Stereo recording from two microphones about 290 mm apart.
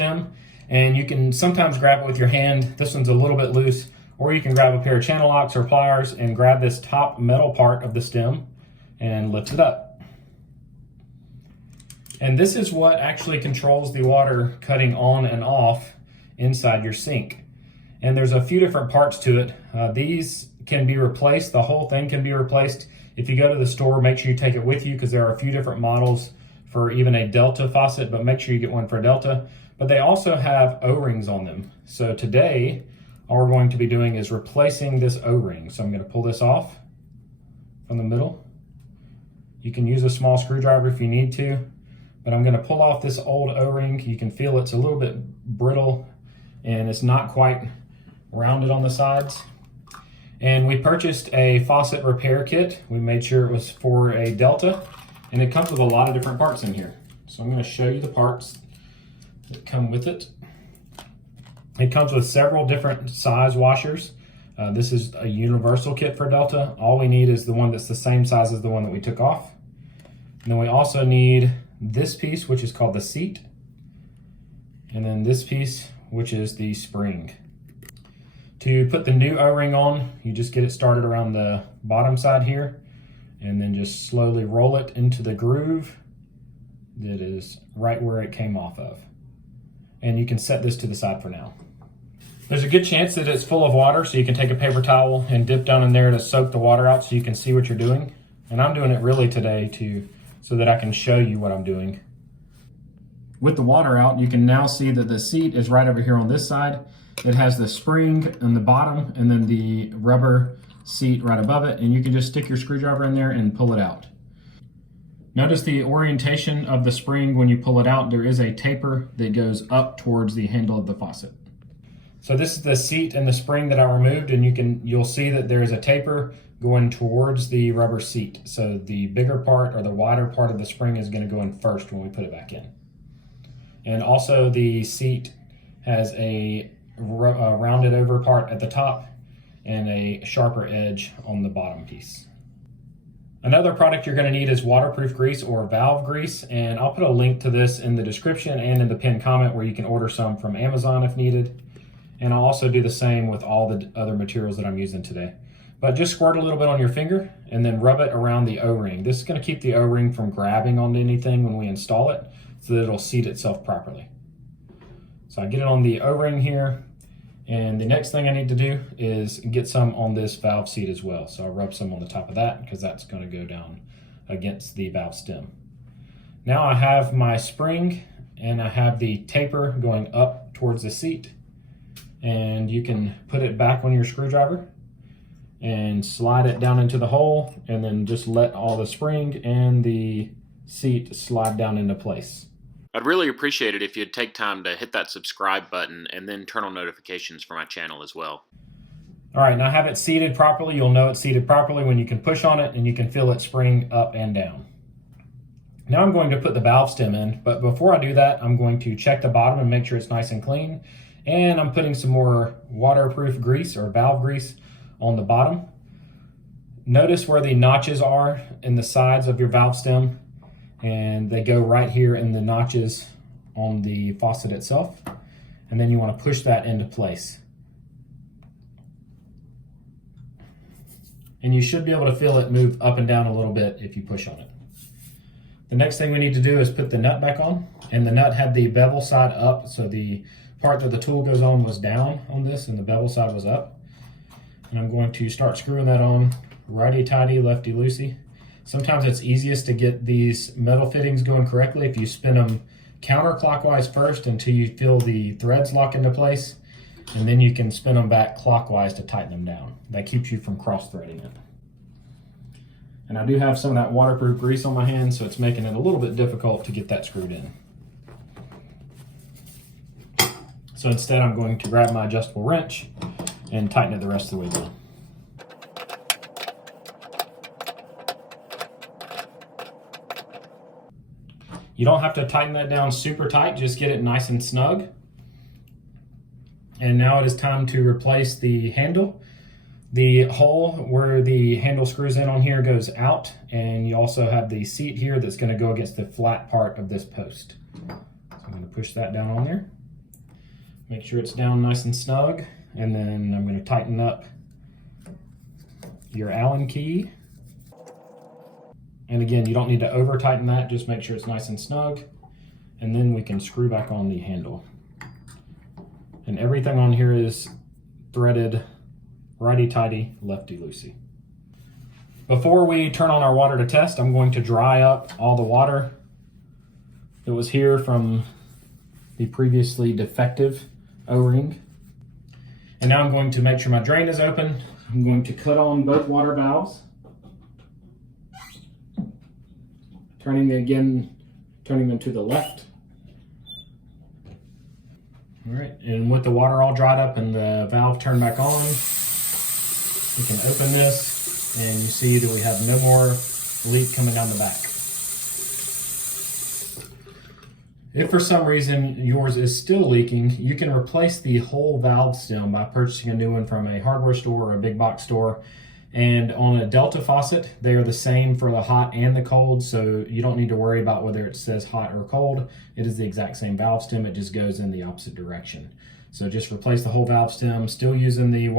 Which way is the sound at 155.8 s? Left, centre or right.
Left.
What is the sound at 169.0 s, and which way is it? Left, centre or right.
Speech, left.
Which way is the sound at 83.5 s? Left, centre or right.
Centre.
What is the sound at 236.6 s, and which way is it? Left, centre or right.
Speech, centre.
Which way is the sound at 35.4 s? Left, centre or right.
Centre.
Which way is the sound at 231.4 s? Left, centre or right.
Centre.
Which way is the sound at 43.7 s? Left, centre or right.
Centre.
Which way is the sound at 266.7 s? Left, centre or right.
Centre.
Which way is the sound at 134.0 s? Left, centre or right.
Left.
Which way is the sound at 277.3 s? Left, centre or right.
Centre.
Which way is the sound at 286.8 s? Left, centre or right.
Centre.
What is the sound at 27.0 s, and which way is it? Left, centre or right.
Speech, left.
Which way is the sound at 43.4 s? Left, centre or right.
Left.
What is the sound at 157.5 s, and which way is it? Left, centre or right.
Speech, left.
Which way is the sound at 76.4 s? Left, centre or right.
Centre.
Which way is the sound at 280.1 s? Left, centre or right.
Centre.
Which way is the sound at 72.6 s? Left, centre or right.
Left.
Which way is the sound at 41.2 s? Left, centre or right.
Left.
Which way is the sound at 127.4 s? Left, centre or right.
Left.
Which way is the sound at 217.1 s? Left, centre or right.
Left.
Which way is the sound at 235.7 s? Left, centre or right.
Centre.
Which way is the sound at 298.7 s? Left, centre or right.
Centre.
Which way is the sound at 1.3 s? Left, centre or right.
Centre.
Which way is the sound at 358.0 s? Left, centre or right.
Centre.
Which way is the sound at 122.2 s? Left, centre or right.
Left.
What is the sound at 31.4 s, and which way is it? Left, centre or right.
Speech, left.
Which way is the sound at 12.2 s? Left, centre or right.
Centre.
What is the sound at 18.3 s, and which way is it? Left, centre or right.
Speech, centre.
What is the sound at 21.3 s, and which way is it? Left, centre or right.
Speech, centre.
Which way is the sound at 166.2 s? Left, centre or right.
Centre.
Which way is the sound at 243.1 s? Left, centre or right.
Centre.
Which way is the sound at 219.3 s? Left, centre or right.
Centre.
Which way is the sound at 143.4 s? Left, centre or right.
Left.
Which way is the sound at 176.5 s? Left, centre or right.
Left.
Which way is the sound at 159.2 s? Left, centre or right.
Left.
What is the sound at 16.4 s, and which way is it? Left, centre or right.
Speech, centre.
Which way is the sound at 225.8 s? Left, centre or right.
Centre.